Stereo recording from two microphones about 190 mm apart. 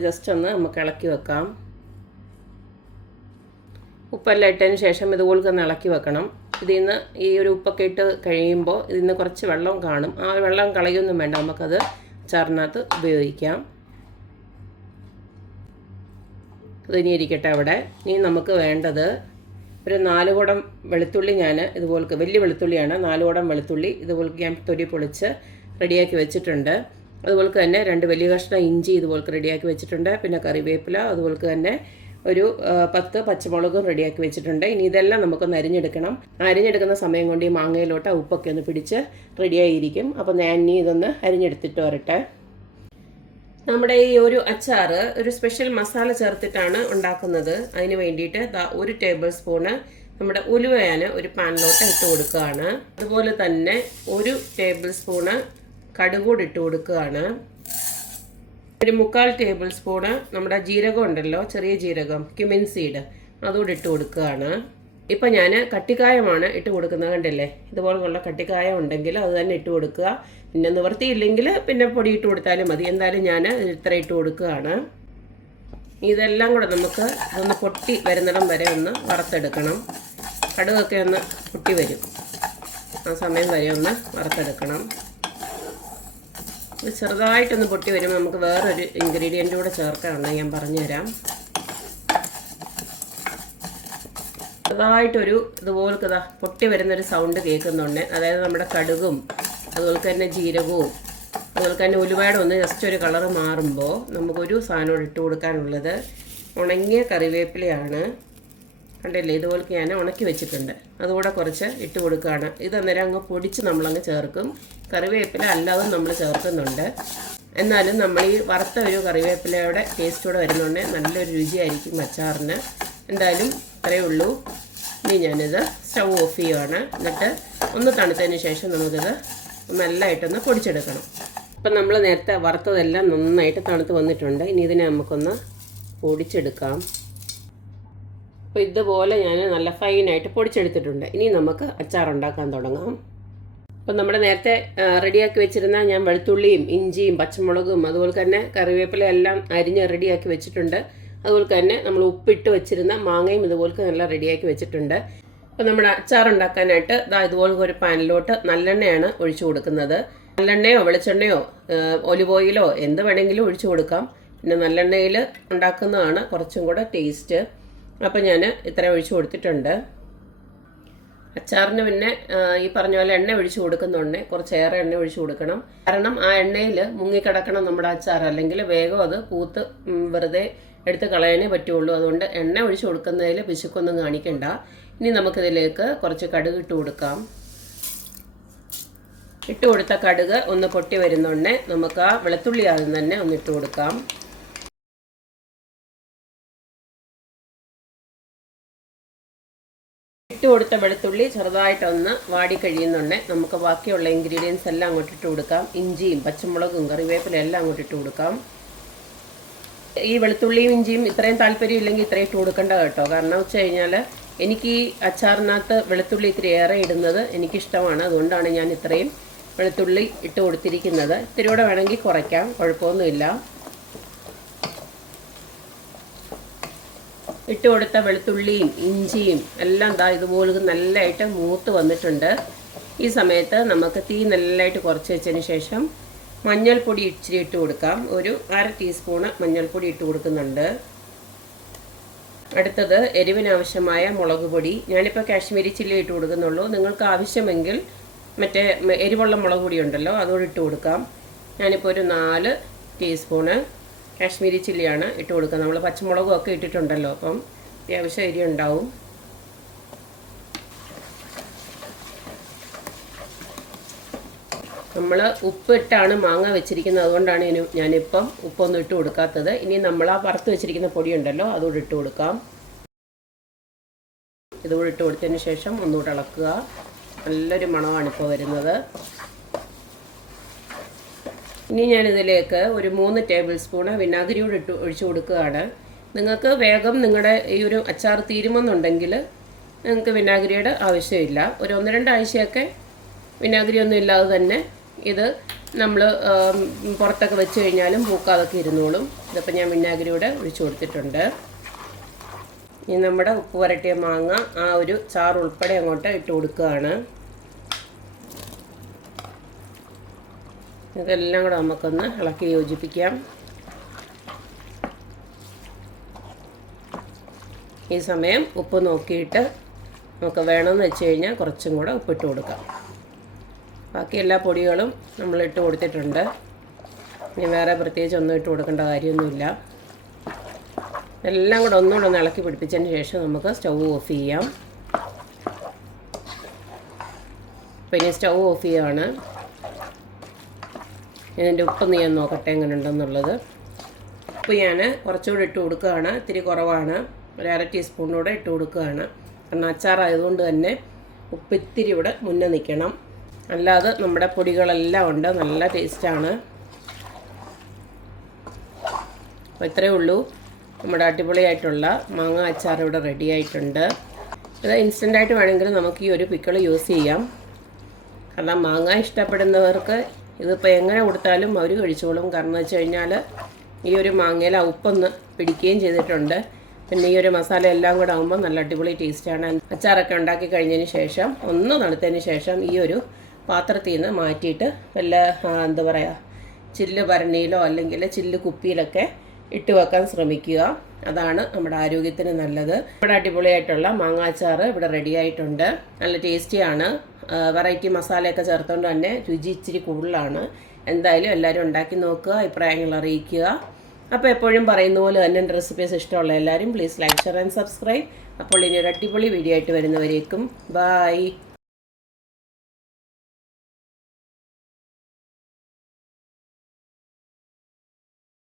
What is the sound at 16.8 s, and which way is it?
Speech, 60° right (ahead or behind).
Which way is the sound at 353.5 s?
55° right (ahead or behind).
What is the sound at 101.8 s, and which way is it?
Speech, 65° right (ahead or behind).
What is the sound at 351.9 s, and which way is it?
Speech, 40° right (ahead or behind).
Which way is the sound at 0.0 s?
35° right (ahead or behind).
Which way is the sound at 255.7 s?
60° right (ahead or behind).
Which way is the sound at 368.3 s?
55° right (ahead or behind).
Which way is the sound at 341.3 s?
60° right (ahead or behind).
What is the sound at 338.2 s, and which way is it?
Speech, 60° right (ahead or behind).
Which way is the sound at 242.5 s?
60° right (ahead or behind).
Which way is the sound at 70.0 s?
35° right (ahead or behind).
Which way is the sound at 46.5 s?
60° right (ahead or behind).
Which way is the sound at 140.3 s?
50° right (ahead or behind).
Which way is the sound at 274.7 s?
55° right (ahead or behind).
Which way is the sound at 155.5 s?
45° right (ahead or behind).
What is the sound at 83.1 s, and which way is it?
Speech, 60° right (ahead or behind).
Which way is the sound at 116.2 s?
60° right (ahead or behind).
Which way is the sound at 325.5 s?
60° right (ahead or behind).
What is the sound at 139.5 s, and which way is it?
Speech, 30° right (ahead or behind).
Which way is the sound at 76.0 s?
50° right (ahead or behind).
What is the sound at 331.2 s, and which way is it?
Speech, 60° right (ahead or behind).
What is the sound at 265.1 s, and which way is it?
Speech, 55° right (ahead or behind).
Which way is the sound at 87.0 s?
65° right (ahead or behind).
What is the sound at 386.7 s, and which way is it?
A woman's voice, 60° right (ahead or behind).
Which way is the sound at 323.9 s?
60° right (ahead or behind).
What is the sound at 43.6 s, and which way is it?
A woman's voice, 30° right (ahead or behind).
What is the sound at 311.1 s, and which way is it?
Speech, 55° right (ahead or behind).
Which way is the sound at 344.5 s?
55° right (ahead or behind).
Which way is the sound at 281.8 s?
45° right (ahead or behind).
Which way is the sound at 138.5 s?
30° right (ahead or behind).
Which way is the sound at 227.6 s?
55° right (ahead or behind).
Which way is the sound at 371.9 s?
60° right (ahead or behind).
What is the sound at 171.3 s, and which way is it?
A woman's voice, 60° right (ahead or behind).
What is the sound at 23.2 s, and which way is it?
A woman's voice, 35° right (ahead or behind).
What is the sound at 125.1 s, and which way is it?
Speech, 60° right (ahead or behind).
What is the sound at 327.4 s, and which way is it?
Speech, 60° right (ahead or behind).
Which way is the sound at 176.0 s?
60° right (ahead or behind).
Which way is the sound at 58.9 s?
55° right (ahead or behind).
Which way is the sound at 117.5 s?
60° right (ahead or behind).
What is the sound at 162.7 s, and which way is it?
A woman's voice, 55° right (ahead or behind).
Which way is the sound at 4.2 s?
60° right (ahead or behind).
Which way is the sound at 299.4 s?
60° right (ahead or behind).